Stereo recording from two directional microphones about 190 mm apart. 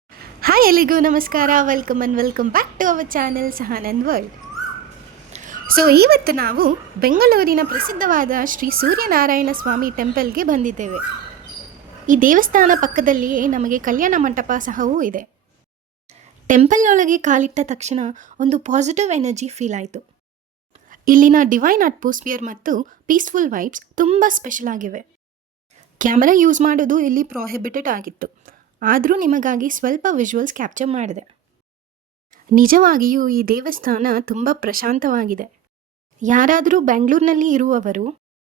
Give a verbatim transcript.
Hi ಎಲ್ಲಿಗೂ ನಮಸ್ಕಾರ, welcome and welcome back to our channel ಸಹಾನಂದ್ world. So ಇವತ್ತು ನಾವು ಬೆಂಗಳೂರಿನ ಪ್ರಸಿದ್ಧವಾದ ಶ್ರೀ ಸೂರ್ಯನಾರಾಯಣ ಸ್ವಾಮಿ ಟೆಂಪಲ್ಗೆ ಬಂದಿದ್ದೇವೆ. ಈ ದೇವಸ್ಥಾನ ಪಕ್ಕದಲ್ಲಿಯೇ ನಮಗೆ ಕಲ್ಯಾಣ ಮಂಟಪ ಸಹವೂ ಇದೆ. ಟೆಂಪಲ್ ಒಳಗೆ ಕಾಲಿಟ್ಟ ತಕ್ಷಣ ಒಂದು ಪಾಸಿಟಿವ್ ಎನರ್ಜಿ ಫೀಲ್ ಆಯಿತು. ಇಲ್ಲಿನ ಡಿವೈನ್ ಅಟ್ಮಾಸ್ಫಿಯರ್ ಮತ್ತು ಪೀಸ್ಫುಲ್ ವೈಬ್ಸ್ ತುಂಬ ಸ್ಪೆಷಲ್ ಆಗಿವೆ. ಕ್ಯಾಮರಾ ಯೂಸ್ ಮಾಡೋದು ಇಲ್ಲಿ ಪ್ರೊಹಿಬಿಟೆಡ್ ಆಗಿತ್ತು, ಆದರೂ ನಿಮಗಾಗಿ ಸ್ವಲ್ಪ ವಿಜುವಲ್ಸ್ ಕ್ಯಾಪ್ಚರ್ ಮಾಡಿದೆ. ನಿಜವಾಗಿಯೂ ಈ ದೇವಸ್ಥಾನ ತುಂಬ ಪ್ರಶಾಂತವಾಗಿದೆ. ಯಾರಾದರೂ ಬೆಂಗಳೂರಿನಲ್ಲಿ ಇರುವವರು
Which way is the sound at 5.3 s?
45° right (ahead or behind).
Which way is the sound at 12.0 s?
45° right (ahead or behind).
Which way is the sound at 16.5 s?
45° right (ahead or behind).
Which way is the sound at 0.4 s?
50° right (ahead or behind).